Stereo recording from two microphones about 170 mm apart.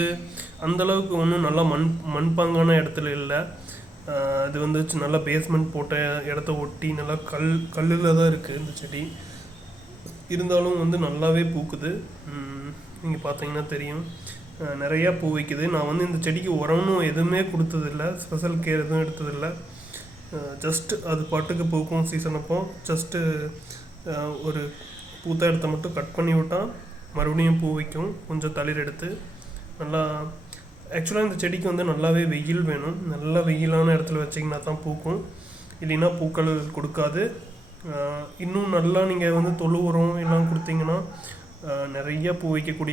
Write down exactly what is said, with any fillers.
அந்தளவுக்கு ஒன்றும் நல்லா மண் மண்பாங்கான இடத்துல இல்லை. இது வந்து நல்லா பேஸ்மெண்ட் போட்ட இடத்த ஒட்டி நல்லா கல் கல்லில் தான் இருக்குது இந்த செடி. இருந்தாலும் வந்து நல்லாவே பூக்குது. நீங்கள் பார்த்தீங்கன்னா தெரியும், நிறையா பூ வைக்குது. நான் வந்து இந்த செடிக்கு உரம்னும் எதுவுமே கொடுத்ததில்லை, ஸ்பெஷல் கேர் எதுவும் எடுத்ததில்லை. ஜஸ்ட் அது பாட்டுக்கு பூக்கும் சீசன் அப்போ ஜஸ்ட்டு ஒரு பூத்த இடத்த மட்டும் கட் பண்ணி விட்டால் மறுபடியும் பூ வைக்கும், கொஞ்சம் தளிர் எடுத்து. நல்லா ஆக்சுவலாக இந்த செடிக்கு வந்து நல்லாவே வெயில் வேணும். நல்ல வெயிலான இடத்துல வச்சிங்கன்னா தான் பூக்கும், இல்லைன்னா பூக்கள் கொடுக்காது. இன்னும் நல்லா நீங்கள் வந்து தொழு உரம் எல்லாம் கொடுத்தீங்கன்னா நிறைய பூ வைக்கக்கூடிய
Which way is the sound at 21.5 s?
15° right (ahead or behind).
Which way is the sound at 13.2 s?
10° right (ahead or behind).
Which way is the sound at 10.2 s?
15° right (ahead or behind).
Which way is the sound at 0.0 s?
10° right (ahead or behind).